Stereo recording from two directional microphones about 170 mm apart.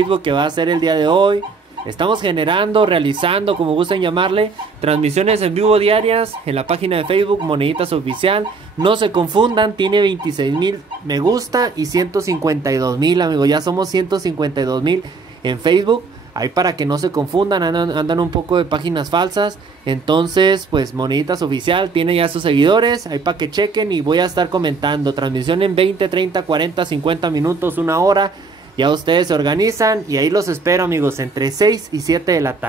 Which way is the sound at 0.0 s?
30° right (ahead or behind).